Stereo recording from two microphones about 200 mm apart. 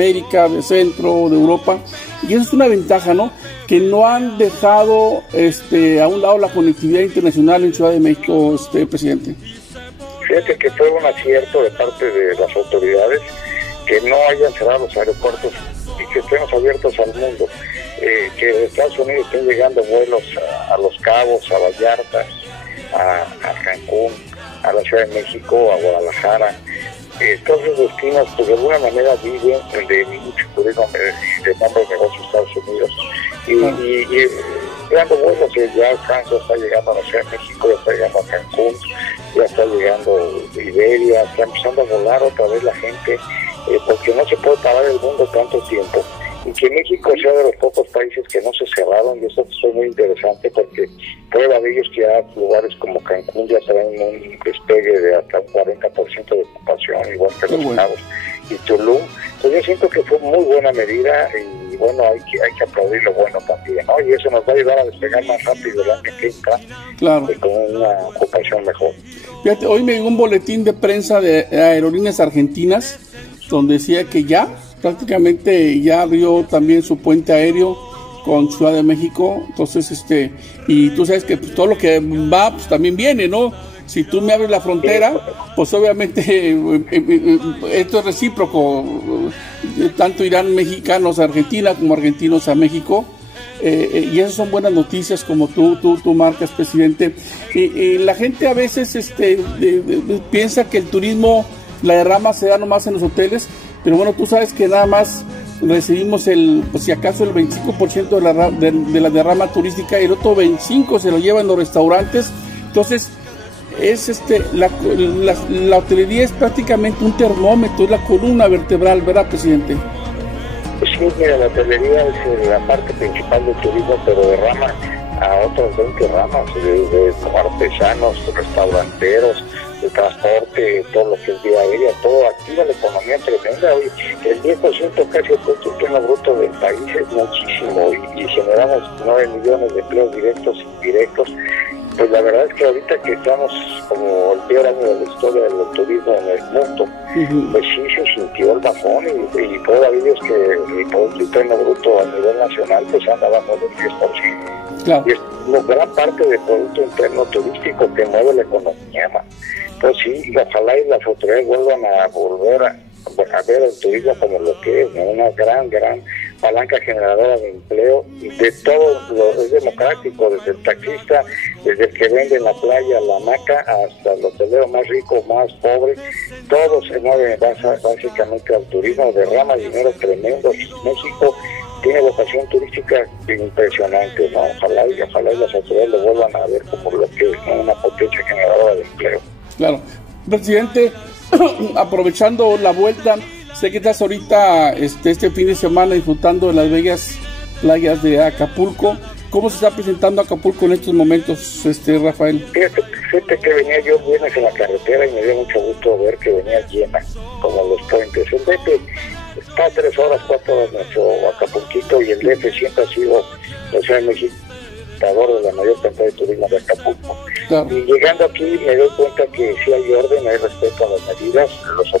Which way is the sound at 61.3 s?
Centre (ahead or behind).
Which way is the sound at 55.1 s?
55° left (ahead or behind).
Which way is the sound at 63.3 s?
Centre (ahead or behind).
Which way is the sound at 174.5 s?
65° left (ahead or behind).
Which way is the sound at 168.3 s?
Centre (ahead or behind).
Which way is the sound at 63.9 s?
60° left (ahead or behind).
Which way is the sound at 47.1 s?
60° left (ahead or behind).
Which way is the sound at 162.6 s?
55° left (ahead or behind).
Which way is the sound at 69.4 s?
5° left (ahead or behind).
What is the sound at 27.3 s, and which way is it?
Speech, centre (ahead or behind).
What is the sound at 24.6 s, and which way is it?
Speech, 60° left (ahead or behind).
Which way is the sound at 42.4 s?
Centre (ahead or behind).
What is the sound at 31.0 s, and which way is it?
Speech, centre (ahead or behind).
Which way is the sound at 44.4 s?
Centre (ahead or behind).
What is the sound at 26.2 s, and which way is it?
Speech, 60° left (ahead or behind).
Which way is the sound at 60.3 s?
60° left (ahead or behind).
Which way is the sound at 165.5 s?
65° left (ahead or behind).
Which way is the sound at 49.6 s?
60° left (ahead or behind).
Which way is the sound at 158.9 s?
65° left (ahead or behind).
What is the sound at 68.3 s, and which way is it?
Speech, 65° left (ahead or behind).